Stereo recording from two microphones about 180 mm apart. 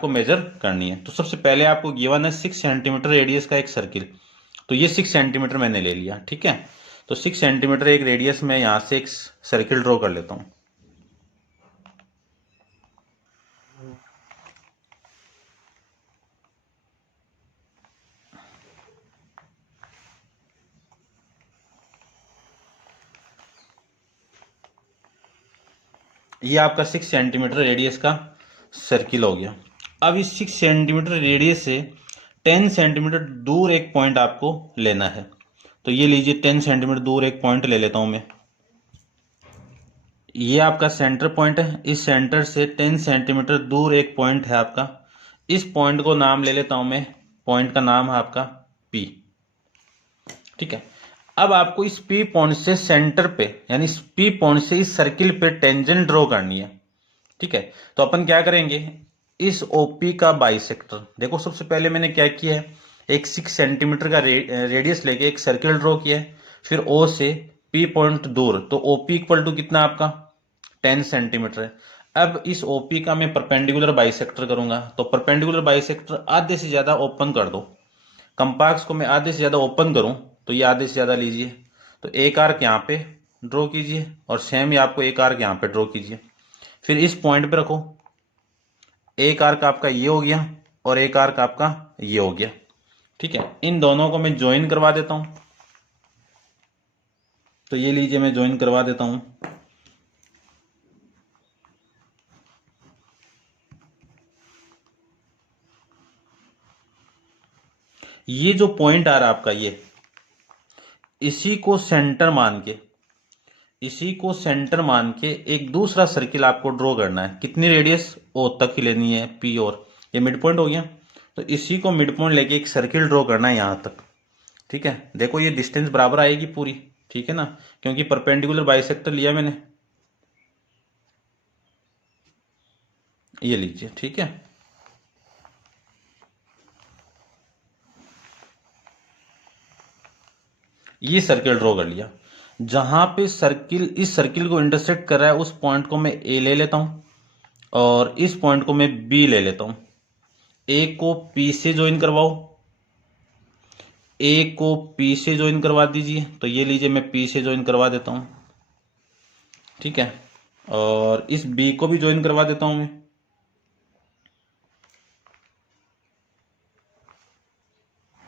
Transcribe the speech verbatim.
को मेजर करनी है। तो सबसे पहले आपको गिवन है सिक्स सेंटीमीटर रेडियस का एक सर्किल, तो ये सिक्स सेंटीमीटर मैंने ले लिया, ठीक है। तो सिक्स सेंटीमीटर एक रेडियस में यहां से एक सर्किल ड्रॉ कर लेता हूं। ये आपका सिक्स सेंटीमीटर रेडियस का सर्किल हो गया। अब इस सिक्स सेंटीमीटर रेडियस से टेन सेंटीमीटर दूर एक पॉइंट आपको लेना है। तो ये लीजिए टेन सेंटीमीटर दूर एक पॉइंट ले लेता हूं मैं। ये आपका सेंटर पॉइंट है। इस सेंटर से टेन सेंटीमीटर दूर एक पॉइंट है आपका। इस पॉइंट को नाम ले लेता हूं मैं, पॉइंट का नाम है आपका P, ठीक है। अब आपको इस P पॉइंट से सेंटर पे यानी इस P पॉइंट से इस सर्किल पे टेंजेंट ड्रॉ करनी है, ठीक है। तो अपन क्या करेंगे, इस O P का बाइसेक्टर, देखो सबसे पहले मैंने क्या किया है, एक सिक्स सेंटीमीटर का रे, रेडियस लेके एक सर्किल ड्रॉ किया है। फिर O से P पॉइंट दूर, तो O P इक्वल टू कितना आपका टेन सेंटीमीटर है। अब इस O P का मैं परपेंडिकुलर बाइसेक्टर करूंगा। तो परपेंडिकुलर बाइसेक्टर आधे से ज्यादा ओपन कर दो। कंपास को मैं आधे से ज्यादा ओपन करूं तो ये आधे से ज्यादा लीजिए, तो एक आर्क यहाँ पे ड्रॉ कीजिए और सेम ही आपको एक आर्क यहाँ पे ड्रॉ कीजिए। फिर इस पॉइंट पे रखो, एक आर्क आपका ये हो गया और एक आर्क आपका ये हो गया, ठीक है। इन दोनों को मैं ज्वाइन करवा देता हूं। तो ये लीजिए मैं ज्वाइन करवा देता हूं। ये जो पॉइंट आ रहा है आपका, ये इसी को सेंटर मान के इसी को सेंटर मान के एक दूसरा सर्किल आपको ड्रॉ करना है। कितनी रेडियस O तक की लेनी है, P, और ये मिड पॉइंट हो गया। तो इसी को मिड पॉइंट लेके एक सर्किल ड्रॉ करना है यहां तक, ठीक है। देखो ये डिस्टेंस बराबर आएगी पूरी, ठीक है ना, क्योंकि परपेंडिकुलर बाइसेक्टर लिया मैंने। ये लीजिए, ठीक है। ये सर्किल ड्रॉ कर लिया। जहां पे सर्किल इस सर्किल को इंटरसेक्ट कर रहा है उस पॉइंट को मैं A ले लेता हूं और इस पॉइंट को मैं B ले लेता हूं। A को P से ज्वाइन करवाओ, A को P से ज्वाइन करवा दीजिए। तो ये लीजिए मैं P से ज्वाइन करवा देता हूं, ठीक है। और इस B को भी ज्वाइन करवा देता हूं मैं।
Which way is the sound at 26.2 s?
15° right (ahead or behind).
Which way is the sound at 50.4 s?
30° right (ahead or behind).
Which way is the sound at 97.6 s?
30° right (ahead or behind).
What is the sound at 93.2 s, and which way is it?
Speech, 30° right (ahead or behind).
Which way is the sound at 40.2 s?
30° right (ahead or behind).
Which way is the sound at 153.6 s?
35° right (ahead or behind).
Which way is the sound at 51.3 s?
25° right (ahead or behind).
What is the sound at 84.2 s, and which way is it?
Speech, 25° right (ahead or behind).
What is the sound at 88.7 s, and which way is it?
Speech, 20° right (ahead or behind).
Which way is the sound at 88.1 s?
50° right (ahead or behind).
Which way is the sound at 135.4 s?
50° right (ahead or behind).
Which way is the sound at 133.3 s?
25° right (ahead or behind).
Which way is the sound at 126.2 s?
25° right (ahead or behind).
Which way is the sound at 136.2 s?
50° right (ahead or behind).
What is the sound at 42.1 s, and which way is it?
Speech, 30° right (ahead or behind).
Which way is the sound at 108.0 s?
30° right (ahead or behind).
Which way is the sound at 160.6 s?
30° right (ahead or behind).